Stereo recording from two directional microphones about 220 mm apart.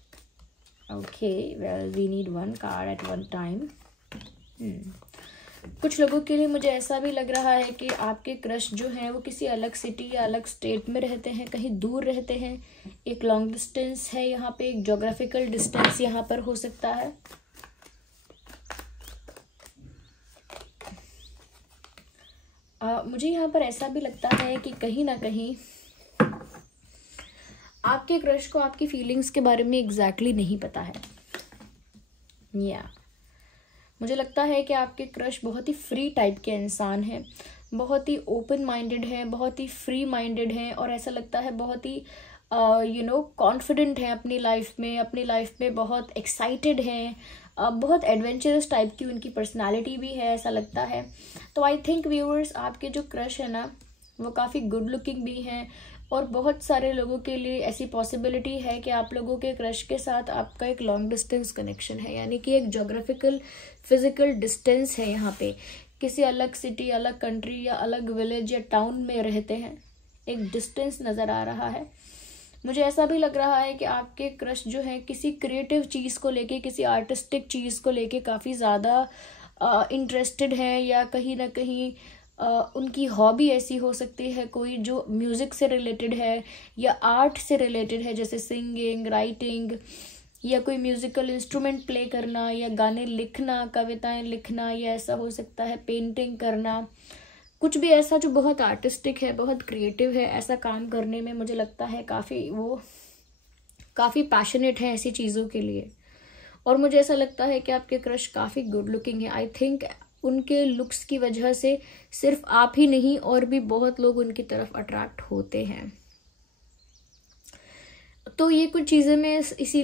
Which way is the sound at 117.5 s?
40° left (ahead or behind).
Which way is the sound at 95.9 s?
30° left (ahead or behind).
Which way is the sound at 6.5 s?
35° left (ahead or behind).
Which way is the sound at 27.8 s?
45° left (ahead or behind).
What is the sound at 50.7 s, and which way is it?
A woman's voice, 30° left (ahead or behind).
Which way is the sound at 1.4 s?
35° left (ahead or behind).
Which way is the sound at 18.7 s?
5° left (ahead or behind).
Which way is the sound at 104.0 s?
40° left (ahead or behind).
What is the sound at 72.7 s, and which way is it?
A woman's voice, 35° left (ahead or behind).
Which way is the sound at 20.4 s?
5° left (ahead or behind).